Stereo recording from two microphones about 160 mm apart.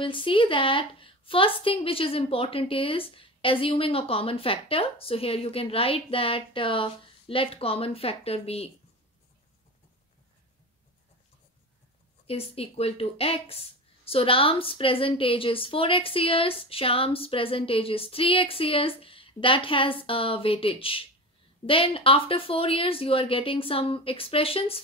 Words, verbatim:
We'll see that first thing which is important is assuming a common factor. So here you can write that uh, let common factor be is equal to x. So Ram's present age is four x years, Shyam's present age is three x years. That has a weightage. Then after four years you are getting some expressions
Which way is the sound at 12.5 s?
40° left (ahead or behind).